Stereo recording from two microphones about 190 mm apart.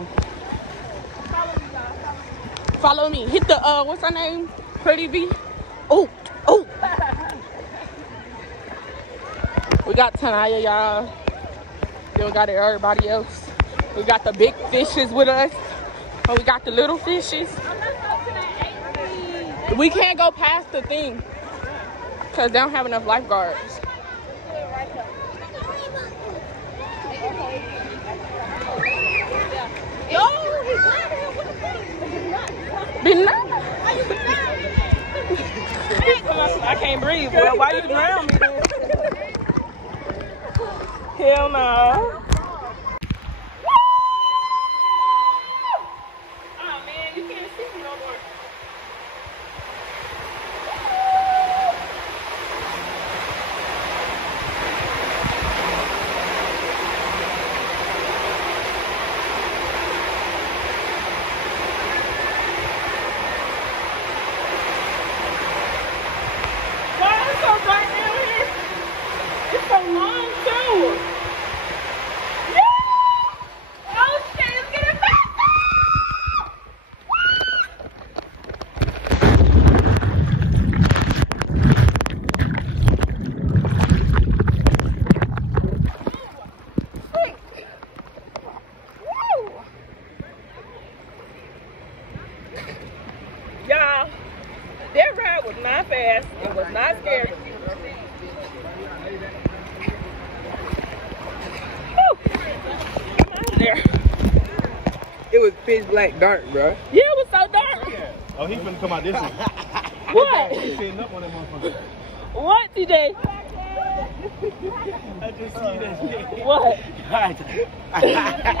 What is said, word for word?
Follow me. Hit the, uh, what's her name? Pretty V. Oh, oh. We got Tanaya, y'all. Then we got everybody else. We got the big fishes with us. And we got the little fishes. We can't go past the thing. Because they don't have enough lifeguards. No, he grabbed him with the thing. Be nice. I can't breathe, bro. Why you drown me then? Hell no. Oh man, you can't see me no more. Long too. Yeah. Oh shit, it's getting faster. Woo. Y'all, that ride was not fast. It was not scary. There. It was pitch black dark, bro. Yeah, it was so dark. Yeah. Oh, he finna come out this one. What? He's sitting up on that motherfucker. What, T J? I just see that shit. What?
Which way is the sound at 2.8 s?
25° left (ahead or behind).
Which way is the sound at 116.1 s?
25° right (ahead or behind).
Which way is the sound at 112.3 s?
25° right (ahead or behind).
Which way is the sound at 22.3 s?
25° left (ahead or behind).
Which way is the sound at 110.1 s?
25° right (ahead or behind).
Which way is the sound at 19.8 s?
30° left (ahead or behind).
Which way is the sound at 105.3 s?
55° right (ahead or behind).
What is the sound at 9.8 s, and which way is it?
Speech, 30° left (ahead or behind).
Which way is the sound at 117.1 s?
10° left (ahead or behind).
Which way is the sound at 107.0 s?
30° right (ahead or behind).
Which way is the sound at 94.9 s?
50° right (ahead or behind).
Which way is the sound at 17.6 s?
55° left (ahead or behind).